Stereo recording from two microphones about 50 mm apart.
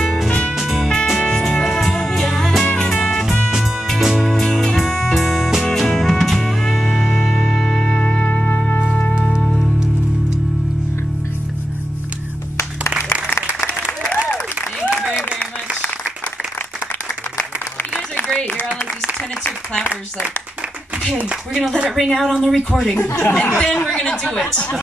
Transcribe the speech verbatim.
You're all like these tentative clappers, like, okay, we're gonna let it ring out on the recording, and then we're gonna do it.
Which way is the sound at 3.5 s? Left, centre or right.
Centre.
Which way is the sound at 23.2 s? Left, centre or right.
Centre.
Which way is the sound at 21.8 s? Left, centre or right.
Centre.